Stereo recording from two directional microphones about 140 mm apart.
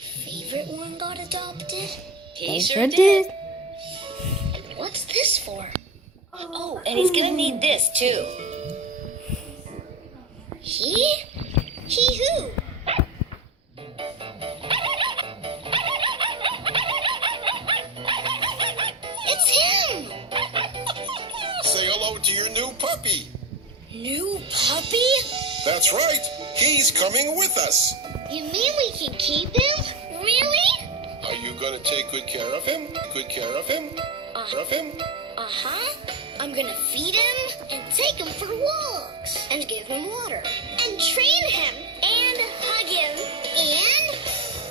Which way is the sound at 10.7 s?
45° right (ahead or behind).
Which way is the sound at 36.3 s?
40° right (ahead or behind).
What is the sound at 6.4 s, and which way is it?
A child's voice, 45° right (ahead or behind).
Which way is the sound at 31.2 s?
40° right (ahead or behind).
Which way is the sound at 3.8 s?
40° right (ahead or behind).